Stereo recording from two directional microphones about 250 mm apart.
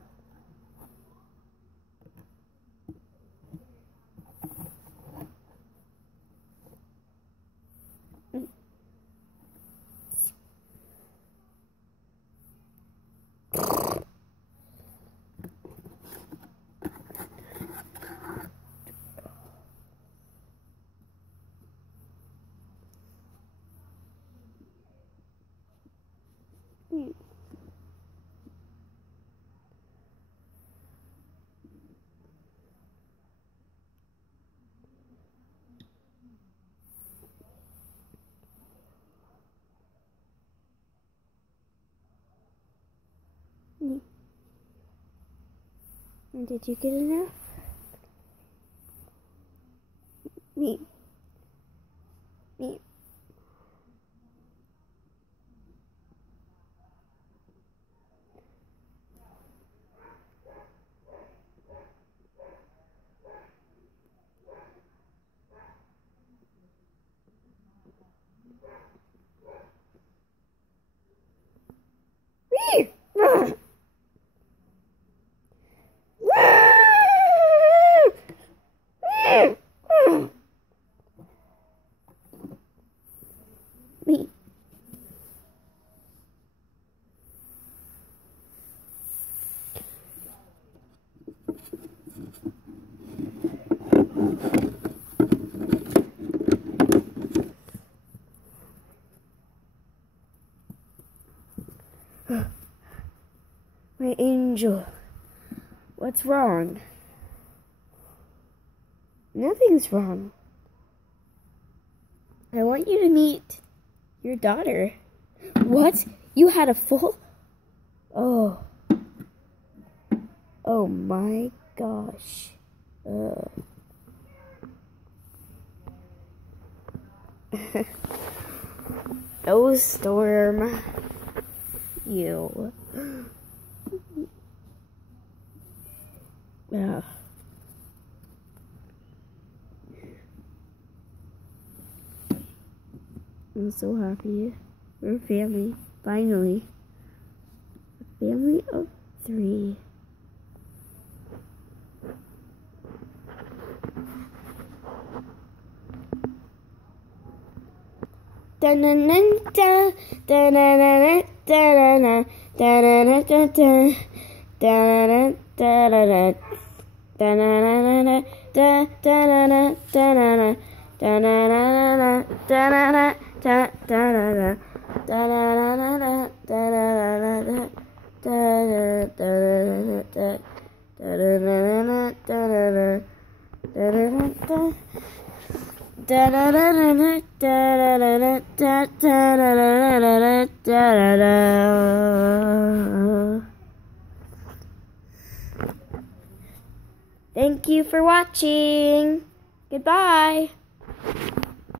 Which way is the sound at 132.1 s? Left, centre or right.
Centre.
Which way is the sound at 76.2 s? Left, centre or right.
Centre.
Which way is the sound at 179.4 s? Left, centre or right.
Centre.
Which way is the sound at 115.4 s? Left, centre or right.
Right.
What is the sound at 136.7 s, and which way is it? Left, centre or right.
Speech, centre.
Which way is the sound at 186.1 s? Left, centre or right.
Centre.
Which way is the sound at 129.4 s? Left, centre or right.
Centre.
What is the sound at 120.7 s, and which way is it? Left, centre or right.
A child's voice, centre.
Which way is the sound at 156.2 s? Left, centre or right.
Centre.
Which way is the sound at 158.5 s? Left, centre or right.
Left.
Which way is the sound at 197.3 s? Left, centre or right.
Centre.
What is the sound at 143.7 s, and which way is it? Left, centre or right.
Speech, centre.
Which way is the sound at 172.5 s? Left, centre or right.
Centre.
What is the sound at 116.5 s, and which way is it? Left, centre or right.
A child's voice, centre.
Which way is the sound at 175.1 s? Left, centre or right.
Centre.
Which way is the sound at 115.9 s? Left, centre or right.
Centre.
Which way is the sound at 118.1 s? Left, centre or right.
Centre.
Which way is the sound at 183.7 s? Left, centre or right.
Centre.